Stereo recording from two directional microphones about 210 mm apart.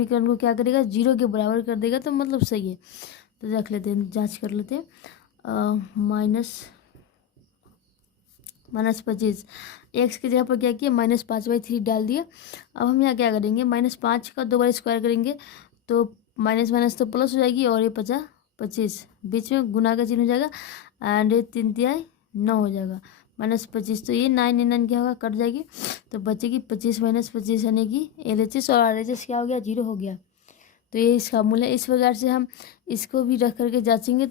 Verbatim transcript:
समीकरण को क्या करेगा, जीरो के बराबर कर देगा, तो मतलब सही है। तो रख लेते हैं, जांच कर लेते हैं। माइनस माइनस पच्चीस, एक्स की जगह पर क्या किया, माइनस पाँच बाई थ्री डाल दिया। अब हम यहाँ क्या करेंगे, माइनस पाँच का दो बार स्क्वायर करेंगे तो माइनस माइनस तो प्लस हो जाएगी, और ये पचास पच्चीस बीच में गुना का चिन्ह हो जाएगा, एंड ये तीन तिहाई नौ हो जाएगा, माइनस पच्चीस। तो ये नाइन नाइन क्या होगा, कट जाएगी, तो बचेगी पच्चीस माइनस पच्चीस यानी कि एल एच एस, और आर एच एस क्या हो गया, जीरो हो गया। तो ये इसका मूल्य है। इस प्रकार से हम इसको भी रख करके जांचेंगे।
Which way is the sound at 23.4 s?
60° left (ahead or behind).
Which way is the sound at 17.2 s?
55° left (ahead or behind).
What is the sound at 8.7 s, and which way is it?
A woman's voice, 55° left (ahead or behind).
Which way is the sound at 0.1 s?
60° left (ahead or behind).